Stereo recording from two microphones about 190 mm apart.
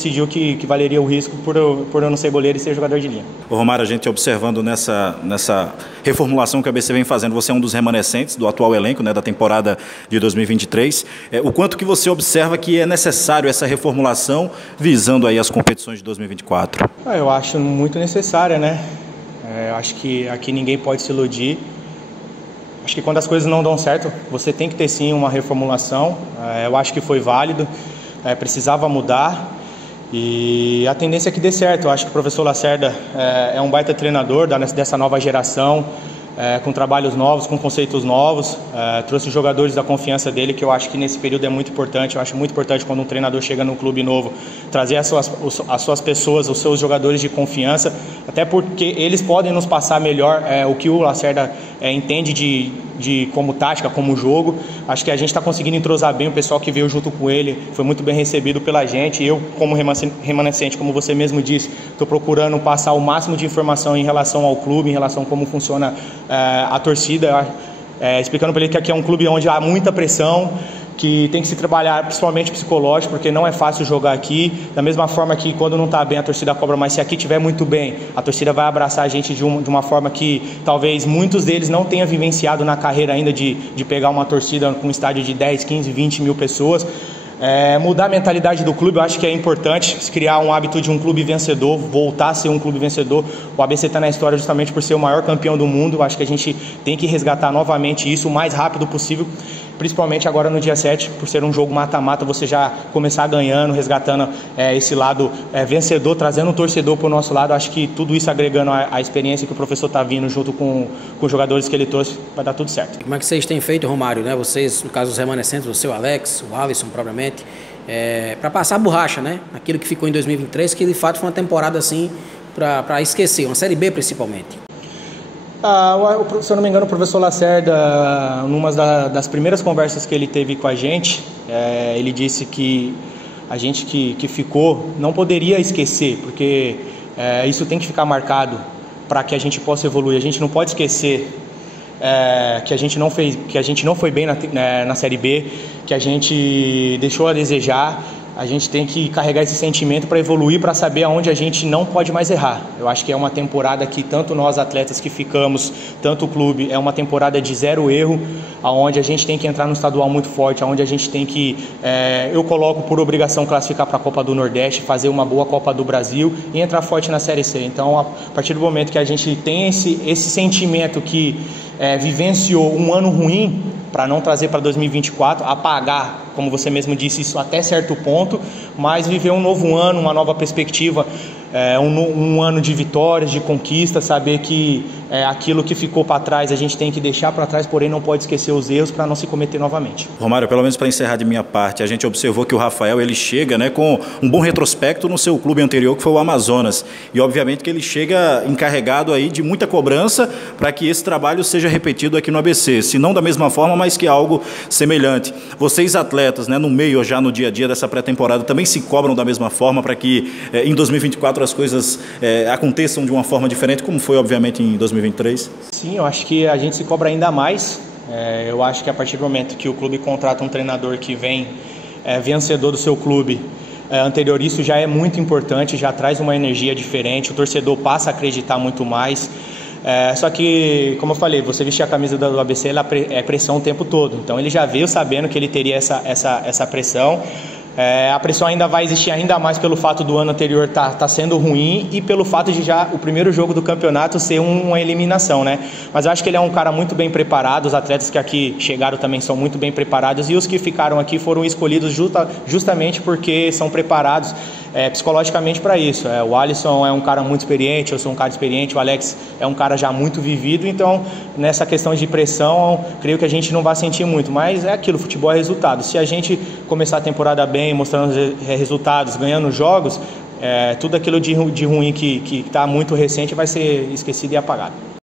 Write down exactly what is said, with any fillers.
decidiu que, que valeria o risco por eu, por eu não ser goleiro e ser jogador de linha. Ô Romário, a gente observando nessa, nessa reformulação que a A B C vem fazendo, você é um dos remanescentes do atual elenco, né, da temporada de dois mil e vinte e três. É, o quanto que você observa que é necessário essa reformulação visando aí as competições de dois mil e vinte e quatro? Ah, eu acho muito necessária, né? É, eu acho que aqui ninguém pode se iludir. Acho que quando as coisas não dão certo, você tem que ter sim uma reformulação. É, eu acho que foi válido, é, precisava mudar. E a tendência é que dê certo. Eu acho que o professor Lacerda é, é um baita treinador da, dessa nova geração, é, com trabalhos novos, com conceitos novos. É, trouxe jogadores da confiança dele, que eu acho que nesse período é muito importante. Eu acho muito importante quando um treinador chega num clube novo, trazer as suas, as suas pessoas, os seus jogadores de confiança, até porque eles podem nos passar melhor é, o que o Lacerda é, entende de, de como tática, como jogo. Acho que a gente está conseguindo entrosar bem. O pessoal que veio junto com ele foi muito bem recebido pela gente. Eu, como remanescente, como você mesmo disse, estou procurando passar o máximo de informação em relação ao clube, em relação a como funciona é, a torcida, é, explicando para ele que aqui é um clube onde há muita pressão, que tem que se trabalhar principalmente psicológico, porque não é fácil jogar aqui. Da mesma forma que quando não está bem a torcida cobra, mas se aqui estiver muito bem, a torcida vai abraçar a gente de, um, de uma forma que talvez muitos deles não tenham vivenciado na carreira ainda, de, de pegar uma torcida com um estádio de dez, quinze, vinte mil pessoas. É, mudar a mentalidade do clube, eu acho que é importante, criar um hábito de um clube vencedor, voltar a ser um clube vencedor. O A B C está na história justamente por ser o maior campeão do mundo. Eu acho que a gente tem que resgatar novamente isso o mais rápido possível, principalmente agora no dia sete, por ser um jogo mata-mata, você já começar ganhando, resgatando é, esse lado é, vencedor, trazendo um torcedor para o nosso lado. Acho que tudo isso agregando a, a experiência que o professor está vindo junto com, com os jogadores que ele trouxe, vai dar tudo certo. Como é que vocês têm feito, Romário, né? Vocês, no caso dos remanescentes, você, o Alex, o Alisson, propriamente, é, para passar a borracha, né? Aquilo que ficou em dois mil e vinte e três, que de fato foi uma temporada assim para esquecer, uma Série B principalmente. Ah, se eu não me engano, o professor Lacerda, numa das primeiras conversas que ele teve com a gente, é, ele disse que a gente que, que ficou não poderia esquecer, porque é, isso tem que ficar marcado para que a gente possa evoluir. A gente não pode esquecer é, que a gente não fez, que a gente não foi bem na, na, na Série B, que a gente deixou a desejar. A gente tem que carregar esse sentimento para evoluir, para saber aonde a gente não pode mais errar. Eu acho que é uma temporada que tanto nós atletas que ficamos, tanto o clube, é uma temporada de zero erro, aonde a gente tem que entrar no estadual muito forte, aonde a gente tem que, é, eu coloco por obrigação classificar para a Copa do Nordeste, fazer uma boa Copa do Brasil e entrar forte na Série C. Então, a partir do momento que a gente tem esse, esse sentimento que é, vivenciou um ano ruim, para não trazer para dois mil e vinte e quatro, apagar, como você mesmo disse, isso até certo ponto, mas viver um novo ano, uma nova perspectiva, é, um, um ano de vitórias, de conquistas, saber que é, aquilo que ficou para trás a gente tem que deixar para trás, porém não pode esquecer os erros para não se cometer novamente. Romário, pelo menos para encerrar de minha parte, a gente observou que o Rafael ele chega, né, com um bom retrospecto no seu clube anterior, que foi o Amazonas, e obviamente que ele chega encarregado aí de muita cobrança para que esse trabalho seja repetido aqui no A B C, se não da mesma forma, mas que algo semelhante. Vocês atletas, né, no meio, já no dia a dia dessa pré-temporada, também se cobram da mesma forma para que eh, em dois mil e vinte e quatro as coisas eh, aconteçam de uma forma diferente, como foi obviamente em dois mil e vinte e três? Sim, eu acho que a gente se cobra ainda mais. É, eu acho que a partir do momento que o clube contrata um treinador que vem é, vencedor do seu clube é, anterior, isso já é muito importante, já traz uma energia diferente, o torcedor passa a acreditar muito mais. É, só que, como eu falei, você vestir a camisa do A B C, ela é pressão o tempo todo. Então ele já veio sabendo que ele teria essa, essa, essa pressão. É, a pressão ainda vai existir ainda mais pelo fato do ano anterior estar tá, tá sendo ruim e pelo fato de já o primeiro jogo do campeonato ser um, uma eliminação, né? Mas eu acho que ele é um cara muito bem preparado, os atletas que aqui chegaram também são muito bem preparados e os que ficaram aqui foram escolhidos justa, justamente porque são preparados é, psicologicamente para isso. É, o Alisson é um cara muito experiente, eu sou um cara experiente, o Alex é um cara já muito vivido, então nessa questão de pressão, creio que a gente não vai sentir muito, mas é aquilo, futebol é resultado. Se a gente começar a temporada bem, mostrando resultados, ganhando jogos, é, tudo aquilo de, de ruim que está muito recente vai ser esquecido e apagado.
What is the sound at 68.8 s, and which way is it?
A man's voice, centre (ahead or behind).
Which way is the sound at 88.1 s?
Centre (ahead or behind).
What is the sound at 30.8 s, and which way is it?
A man's voice, 5° left (ahead or behind).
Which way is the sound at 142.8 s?
Centre (ahead or behind).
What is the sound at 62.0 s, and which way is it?
A man's voice, 10° left (ahead or behind).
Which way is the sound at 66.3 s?
5° left (ahead or behind).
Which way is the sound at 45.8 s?
Centre (ahead or behind).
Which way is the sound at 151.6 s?
Centre (ahead or behind).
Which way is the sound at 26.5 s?
Centre (ahead or behind).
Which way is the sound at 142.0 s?
5° left (ahead or behind).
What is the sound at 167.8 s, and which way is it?
A man's voice, 10° right (ahead or behind).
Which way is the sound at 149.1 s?
5° right (ahead or behind).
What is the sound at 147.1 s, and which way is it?
A man's voice, centre (ahead or behind).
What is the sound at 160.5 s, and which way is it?
A man's voice, 10° right (ahead or behind).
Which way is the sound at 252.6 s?
10° left (ahead or behind).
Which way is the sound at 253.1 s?
Centre (ahead or behind).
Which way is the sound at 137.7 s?
5° right (ahead or behind).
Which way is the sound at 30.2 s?
30° right (ahead or behind).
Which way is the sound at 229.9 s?
5° left (ahead or behind).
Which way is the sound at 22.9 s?
Centre (ahead or behind).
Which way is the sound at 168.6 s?
5° left (ahead or behind).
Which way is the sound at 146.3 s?
25° right (ahead or behind).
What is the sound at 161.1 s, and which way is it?
A man's voice, 5° right (ahead or behind).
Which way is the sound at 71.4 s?
10° left (ahead or behind).